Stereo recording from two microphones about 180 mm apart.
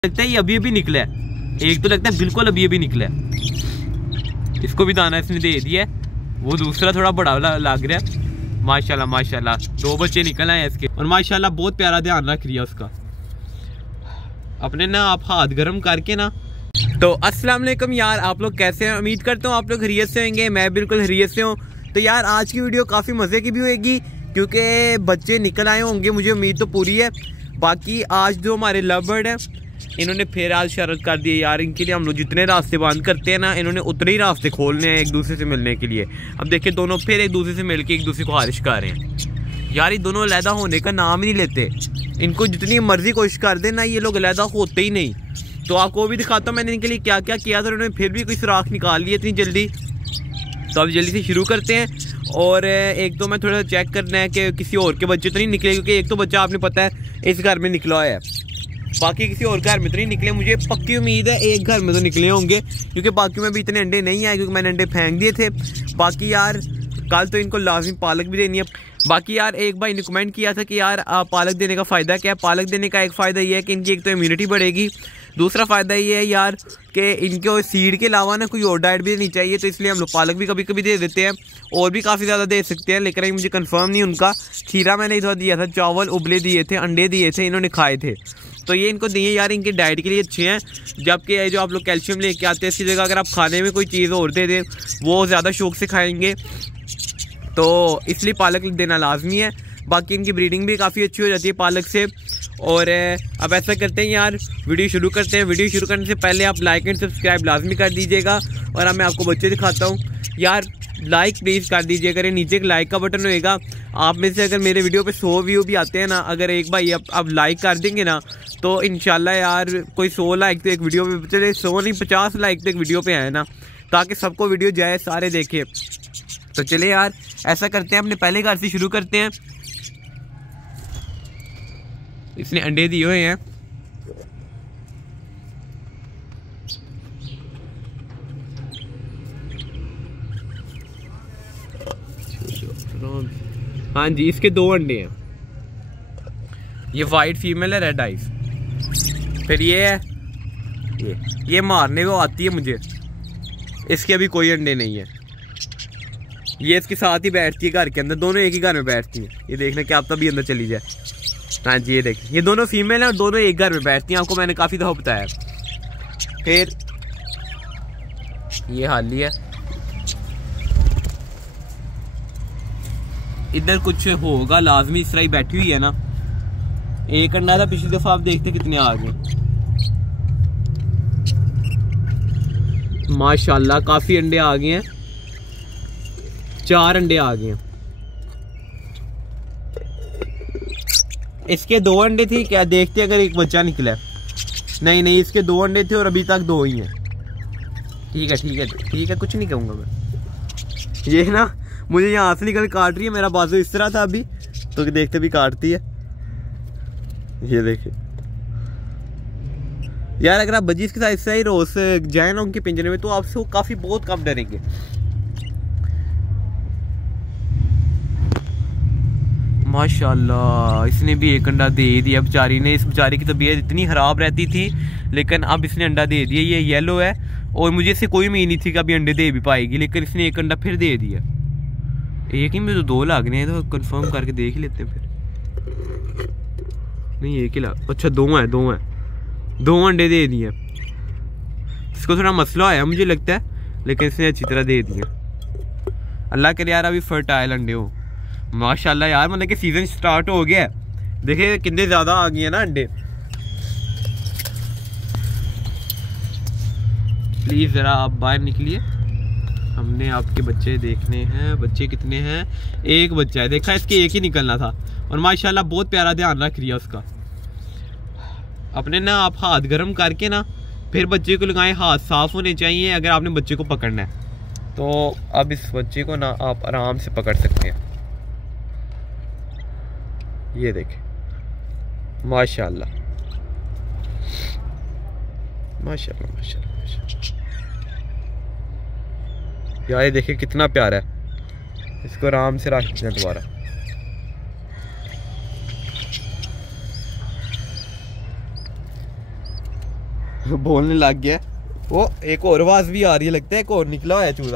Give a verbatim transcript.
लगता है ये अभी अभी निकला है, एक तो लगता है बिल्कुल अभी अभी निकला है। इसको भी दाना इसने दे दिया है, वो दूसरा थोड़ा बड़ा लग रहा है। माशाल्लाह माशाल्लाह दो बच्चे निकल आए इसके, और माशाल्लाह बहुत प्यारा ध्यान रख रही है उसका। अपने ना आप हाथ गर्म करके ना। तो अस्सलाम वालेकुम यार, आप लोग कैसे हैं? उम्मीद करता हूँ आप लोग खैरियत से होंगे, मैं बिल्कुल खैरियत से हूँ। तो यार आज की वीडियो काफ़ी मज़े की भी होगी क्योंकि बच्चे निकल आए होंगे, मुझे उम्मीद तो पूरी है। बाकी आज जो हमारे लव बर्ड हैं इन्होंने फिर आज शरारत कर दी यार। इनके लिए हम लोग जितने रास्ते बंद करते हैं ना, इन्होंने उतने ही रास्ते खोलने हैं एक दूसरे से मिलने के लिए। अब देखिए दोनों फिर एक दूसरे से मिलके एक दूसरे को हारिश कर रहे हैं यार। ये दोनों अलहदा होने का नाम ही नहीं लेते, इनको जितनी मर्जी कोशिश कर देना ये लोग अलहदा होते ही नहीं। तो आपको भी दिखाता हूँ मैंने इनके लिए क्या क्या किया था, उन्होंने फिर भी कोई सुराख निकाल लिए इतनी जल्दी। तो अब जल्दी से शुरू करते हैं। और एक तो मैं थोड़ा चेक करना है कि किसी और के बच्चे तो नहीं निकले, क्योंकि एक तो बच्चा आपने पता है इस घर में निकला है, बाकी किसी और घर में तो नहीं निकले। मुझे पक्की उम्मीद है एक घर में तो निकले होंगे, क्योंकि बाकी में भी इतने अंडे नहीं आए क्योंकि मैंने अंडे फेंक दिए थे। बाकी यार कल तो इनको लाजिम पालक भी देनी है। बाकी यार एक भाई ने कमेंट किया था कि यार पालक देने का फ़ायदा क्या है। पालक देने का एक फ़ायदा ये है कि इनकी एक तो इम्यूनिटी बढ़ेगी, दूसरा फ़ायदा ये है यार कि इनको सीड के अलावा ना कोई और डाइट भी नहीं चाहिए। तो इसलिए हम लोग पालक भी कभी कभी दे देते हैं, और भी काफ़ी ज़्यादा दे सकते हैं, लेकिन मुझे कंफर्म नहीं उनका। खीरा मैंने इधर दिया था, चावल उबले दिए थे, अंडे दिए थे, इन्होंने खाए थे। तो ये इनको दिए यार, इनके डाइट के लिए अच्छे हैं। जबकि जो आप लोग कैल्शियम लेके आते हैं इसकी जगह अगर आप खाने में कोई चीज़ और दे दें वो ज़्यादा शौक से खाएँगे, तो इसलिए पालक देना लाजमी है। बाकी इनकी ब्रीडिंग भी काफ़ी अच्छी हो जाती है पालक से। और अब ऐसा करते हैं यार, वीडियो शुरू करते हैं। वीडियो शुरू करने से पहले आप लाइक एंड सब्सक्राइब लाजमी कर दीजिएगा। और अब मैं आपको बच्चे दिखाता हूँ यार, लाइक प्लीज़ कर दीजिएगा। अगर नीचे एक लाइक का बटन होएगा, आप में से अगर मेरे वीडियो पे सौ व्यू भी आते हैं ना, अगर एक भाई आप, आप लाइक कर देंगे ना, तो इंशाल्लाह यार कोई सौ लाइक तो एक वीडियो पे चले, सौ नहीं पचास लाइक तो एक वीडियो पे आए ना, ताकि सबको वीडियो जाए, सारे देखें। तो चले यार ऐसा करते हैं, अपने पहले घर से शुरू करते हैं। इसने अंडे दिए हुए हैं, हाँ जी इसके दो अंडे हैं। ये वाइट फीमेल है, रेड आइज। फिर ये है ये ये मारने वो आती है मुझे, इसके अभी कोई अंडे नहीं है। ये इसके साथ ही बैठती है घर के अंदर, दोनों एक ही घर में बैठती हैं। ये देखना क्या आप तभी अंदर चली जाए। हाँ जी, ये देखें, ये दोनों फीमेल हैं और दोनों एक घर में बैठती हैं, आपको मैंने काफ़ी दफ़ा बताया। फिर ये हाली है, इधर कुछ होगा लाजमी, इस तरह ही बैठी हुई है ना। एक अंडा था पिछली दफ़ा, आप देखते कितने आ गए माशाल्लाह, काफ़ी अंडे आ गए हैं, चार अंडे आ गए हैं। इसके दो अंडे थे, क्या देखते अगर एक बच्चा निकला। नहीं नहीं, इसके दो अंडे थे और अभी तक दो ही हैं। ठीक है ठीक है ठीक है, कुछ नहीं कहूँगा मैं। ये ना मुझे यहाँ से निकल काट रही है, मेरा बाजू इस तरह था अभी, तो देखते भी काटती है। ये देखिए यार, अगर आप बजीज के साथ इससे ही रोज जाए ना उनके पिंजरे में, तो आपसे वो काफी बहुत कम डरेंगे। माशाल्लाह, इसने भी एक अंडा दे दिया बेचारी ने। इस बेचारी की तबीयत इतनी खराब रहती थी, लेकिन अब इसने अंडा दे दिया। ये येलो है और मुझे इससे कोई उम्मीद नहीं थी कि अभी अंडे दे भी पाएगी, लेकिन इसने एक अंडा फिर दे दिया। एक ही में तो दो लग रहे हैं, तो कंफर्म करके देख लेते हैं। फिर नहीं, एक ही लग, अच्छा दो हैं, दो हैं, दो अंडे दे दिए। इसको थोड़ा मसला आया मुझे लगता है, लेकिन इसने अच्छी तरह दे दिया। अल्लाह करे यार अभी फर्टाइल अंडे हो माशाल्लाह। यार मतलब कि सीजन स्टार्ट हो गया, देखिए कितने ज़्यादा आ गए हैं ना अंडे। प्लीज़ ज़रा आप बाहर निकलिए, हमने आपके बच्चे देखने हैं। बच्चे कितने हैं? एक बच्चा है, देखा इसके एक ही निकलना था, और माशाल्लाह बहुत प्यारा ध्यान रख रही है उसका। अपने ना आप हाथ गर्म करके ना फिर बच्चे को लगाएं, हाथ साफ होने चाहिए अगर आपने बच्चे को पकड़ना है। तो अब इस बच्चे को ना आप आराम से पकड़ सकते हैं। ये देखें माशाल्लाह माशाल्लाह माशाल्लाह माशाल्लाह। यार ये देखिए कितना प्यारा है, इसको आराम से रख दें दोबारा। बोलने लग गया वो, एक और आवाज भी आ रही है, लगता है एक और निकला है चूजा।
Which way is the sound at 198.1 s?
20° right (ahead or behind).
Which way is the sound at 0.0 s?
5° right (ahead or behind).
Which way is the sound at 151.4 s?
10° left (ahead or behind).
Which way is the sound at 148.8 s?
25° left (ahead or behind).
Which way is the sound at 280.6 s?
5° right (ahead or behind).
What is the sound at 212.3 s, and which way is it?
Speech, 10° left (ahead or behind).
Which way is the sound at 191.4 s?
40° right (ahead or behind).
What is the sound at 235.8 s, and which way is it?
Scrape, 85° left.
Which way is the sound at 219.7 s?
10° left (ahead or behind).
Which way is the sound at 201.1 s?
5° left (ahead or behind).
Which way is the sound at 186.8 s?
30° right (ahead or behind).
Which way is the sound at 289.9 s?
5° right (ahead or behind).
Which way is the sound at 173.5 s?
15° right (ahead or behind).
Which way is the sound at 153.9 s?
15° left (ahead or behind).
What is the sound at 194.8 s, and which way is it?
Speech, 25° right (ahead or behind).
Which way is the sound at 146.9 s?
5° right (ahead or behind).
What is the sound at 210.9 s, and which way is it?
Speech, centre (ahead or behind).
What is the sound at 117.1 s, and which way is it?
Speech, 5° left (ahead or behind).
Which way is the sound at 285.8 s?
5° right (ahead or behind).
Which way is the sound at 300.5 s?
40° left (ahead or behind).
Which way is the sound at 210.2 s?
5° left (ahead or behind).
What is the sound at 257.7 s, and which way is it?
Speech, 5° left (ahead or behind).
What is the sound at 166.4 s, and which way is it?
Speech, 20° left (ahead or behind).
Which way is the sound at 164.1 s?
15° left (ahead or behind).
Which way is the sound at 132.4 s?
Centre (ahead or behind).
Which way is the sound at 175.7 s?
30° right (ahead or behind).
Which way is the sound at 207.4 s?
10° left (ahead or behind).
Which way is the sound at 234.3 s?
5° left (ahead or behind).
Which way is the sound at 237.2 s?
Centre (ahead or behind).